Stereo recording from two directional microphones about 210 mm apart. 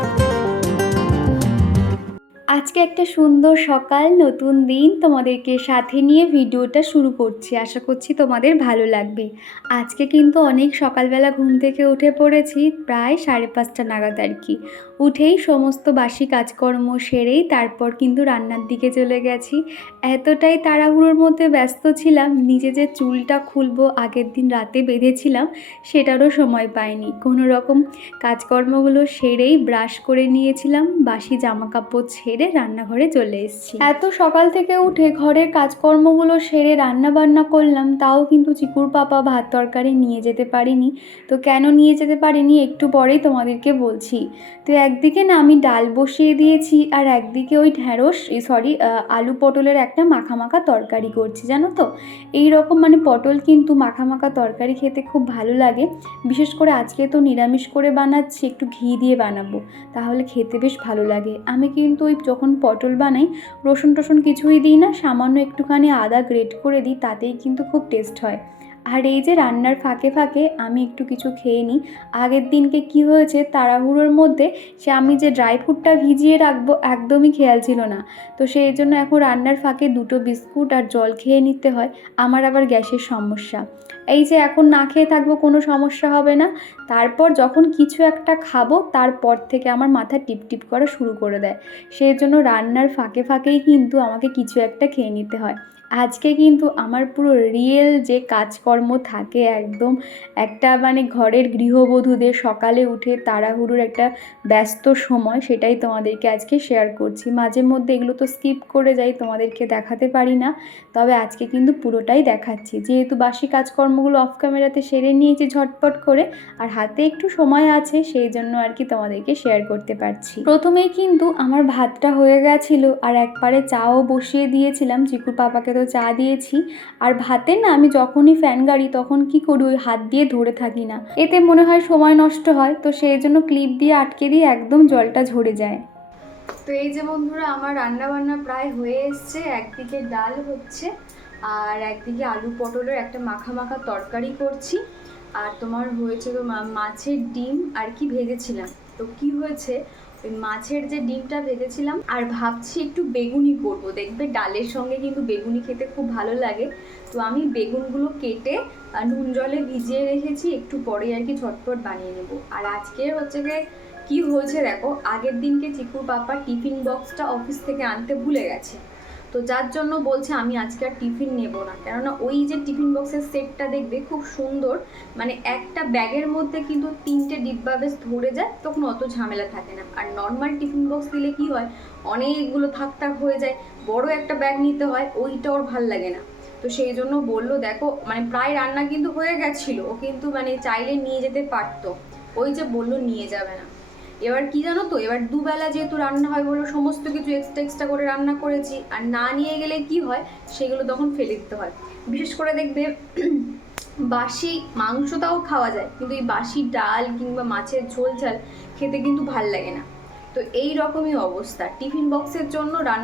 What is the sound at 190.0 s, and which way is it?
A woman's voice, centre (ahead or behind).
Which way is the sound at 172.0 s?
Centre (ahead or behind).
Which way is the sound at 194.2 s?
Centre (ahead or behind).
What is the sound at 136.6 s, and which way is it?
A woman's voice, centre (ahead or behind).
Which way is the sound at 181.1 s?
Centre (ahead or behind).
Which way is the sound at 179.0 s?
5° left (ahead or behind).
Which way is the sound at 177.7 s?
Centre (ahead or behind).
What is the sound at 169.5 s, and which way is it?
A woman's voice, centre (ahead or behind).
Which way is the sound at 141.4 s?
Centre (ahead or behind).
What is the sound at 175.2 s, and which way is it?
A woman's voice, centre (ahead or behind).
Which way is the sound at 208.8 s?
Centre (ahead or behind).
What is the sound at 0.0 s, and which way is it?
Music, centre (ahead or behind).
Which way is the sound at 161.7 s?
Centre (ahead or behind).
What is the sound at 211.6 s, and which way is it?
A woman's voice, centre (ahead or behind).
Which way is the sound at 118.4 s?
30° left (ahead or behind).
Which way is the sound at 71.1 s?
30° left (ahead or behind).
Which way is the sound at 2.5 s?
30° left (ahead or behind).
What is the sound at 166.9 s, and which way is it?
A woman's voice, centre (ahead or behind).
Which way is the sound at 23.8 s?
40° left (ahead or behind).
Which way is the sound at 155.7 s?
Centre (ahead or behind).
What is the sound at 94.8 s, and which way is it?
A woman's voice, 35° left (ahead or behind).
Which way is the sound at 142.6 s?
Centre (ahead or behind).